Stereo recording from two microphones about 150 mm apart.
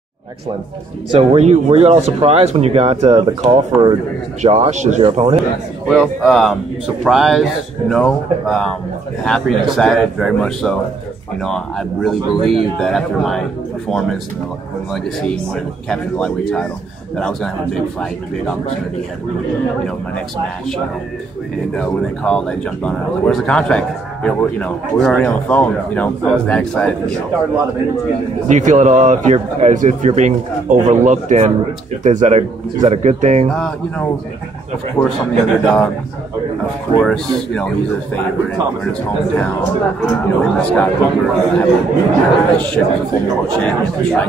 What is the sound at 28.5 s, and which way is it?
Speech, 55° right (ahead or behind).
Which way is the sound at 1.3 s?
45° right (ahead or behind).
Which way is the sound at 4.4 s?
50° right (ahead or behind).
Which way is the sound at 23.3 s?
5° left (ahead or behind).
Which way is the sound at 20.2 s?
5° left (ahead or behind).